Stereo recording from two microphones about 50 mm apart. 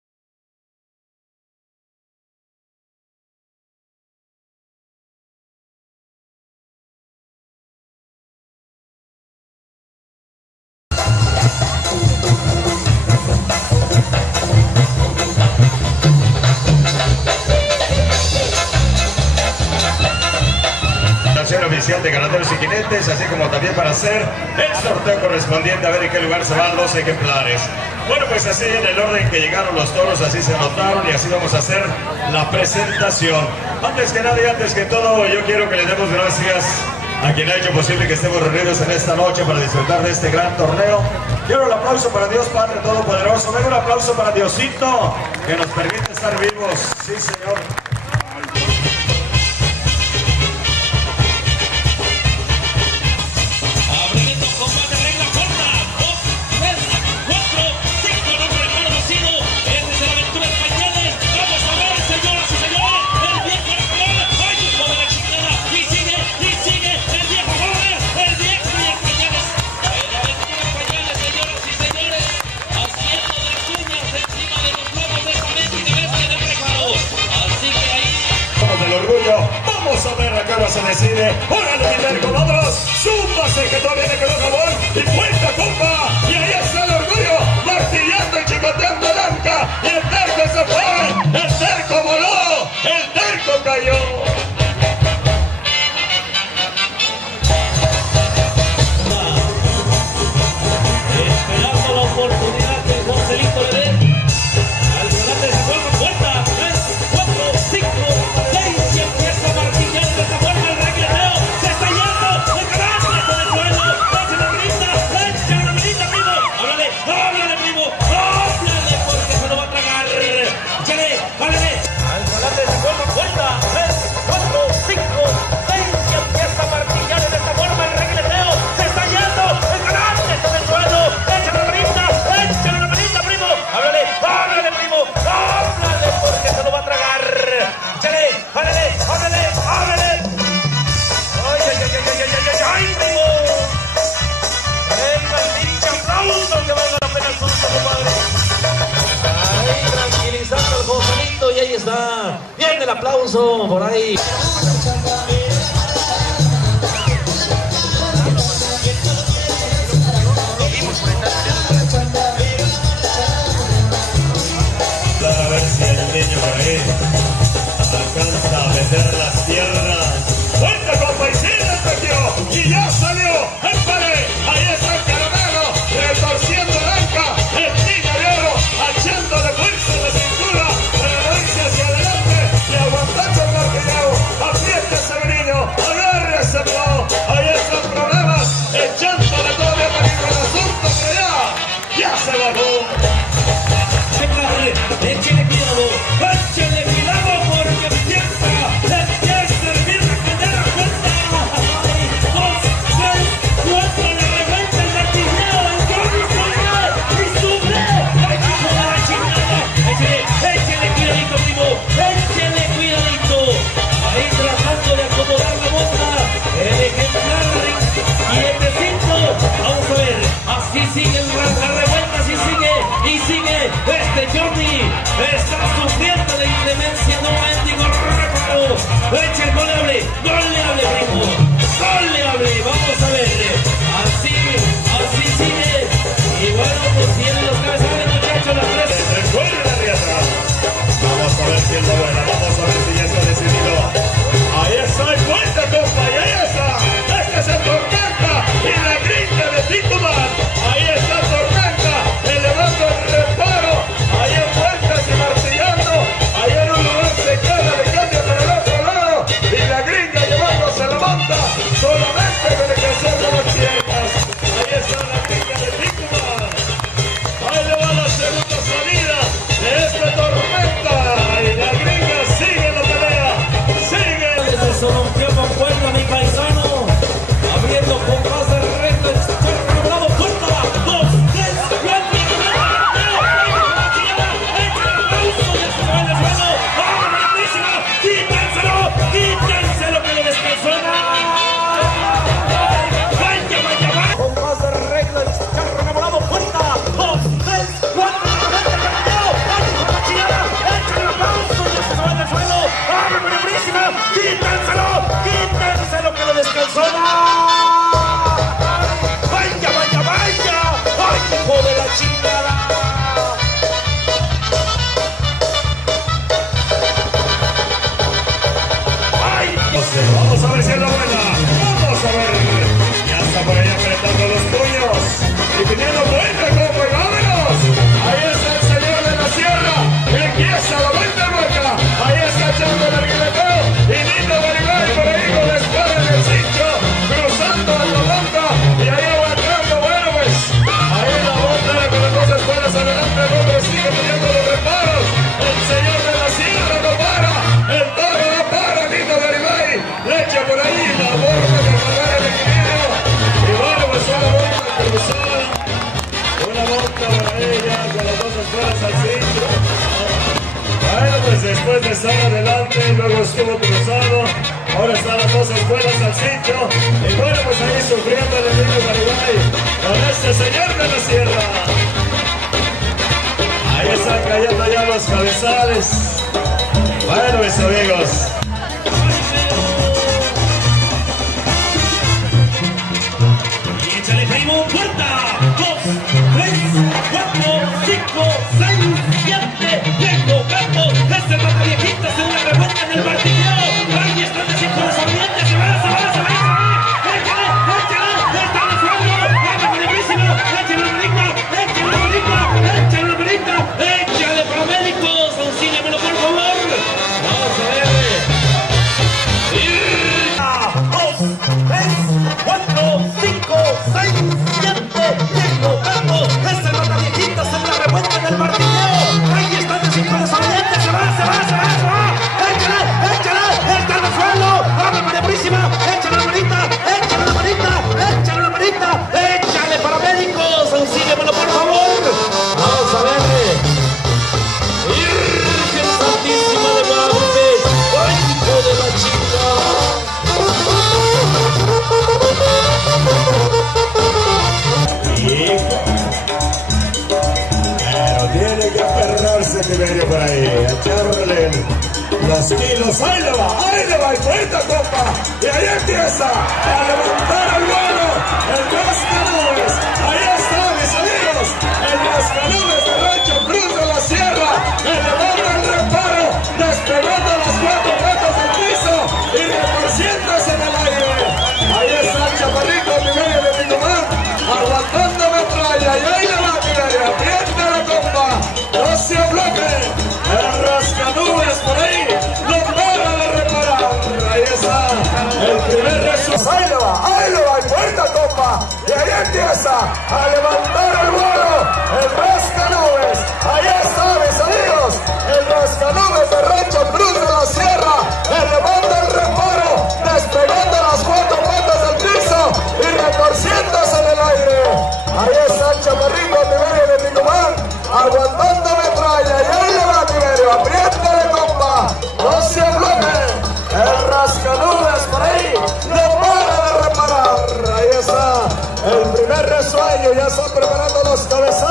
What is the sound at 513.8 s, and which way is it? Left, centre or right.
Music, right.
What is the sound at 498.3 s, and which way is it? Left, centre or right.
Music, centre.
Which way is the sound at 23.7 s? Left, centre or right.
Left.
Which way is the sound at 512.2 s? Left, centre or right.
Centre.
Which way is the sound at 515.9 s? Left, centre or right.
Centre.